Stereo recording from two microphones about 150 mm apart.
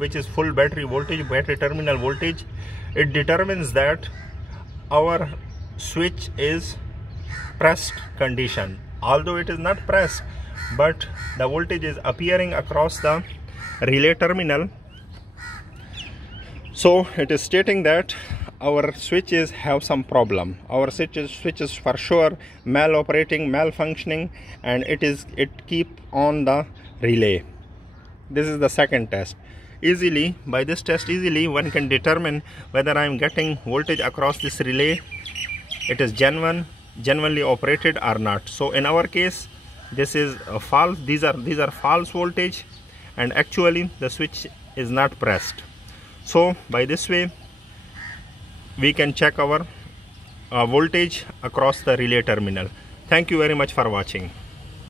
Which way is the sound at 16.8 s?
10° left (ahead or behind).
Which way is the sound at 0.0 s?
10° right (ahead or behind).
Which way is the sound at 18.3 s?
10° left (ahead or behind).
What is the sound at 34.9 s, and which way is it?
Bird, 55° left (ahead or behind).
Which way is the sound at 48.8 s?
5° left (ahead or behind).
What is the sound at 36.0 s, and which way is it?
Speech, 5° left (ahead or behind).